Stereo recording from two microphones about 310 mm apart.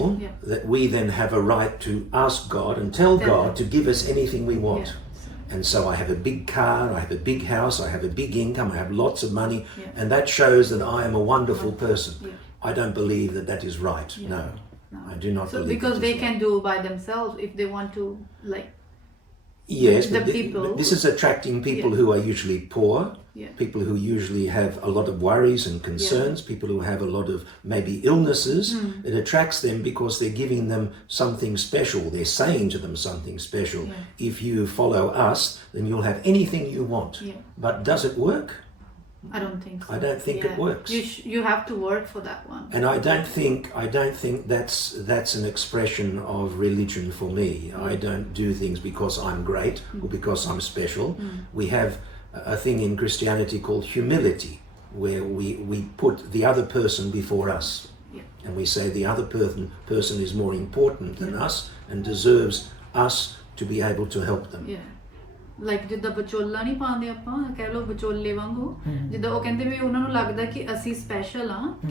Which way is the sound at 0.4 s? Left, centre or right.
Centre.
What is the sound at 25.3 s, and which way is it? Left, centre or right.
Speech, centre.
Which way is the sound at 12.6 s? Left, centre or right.
Centre.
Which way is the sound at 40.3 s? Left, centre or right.
Centre.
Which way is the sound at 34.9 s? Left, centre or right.
Centre.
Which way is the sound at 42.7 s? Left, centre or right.
Centre.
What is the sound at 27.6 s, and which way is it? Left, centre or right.
Speech, centre.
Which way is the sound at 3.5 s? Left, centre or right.
Centre.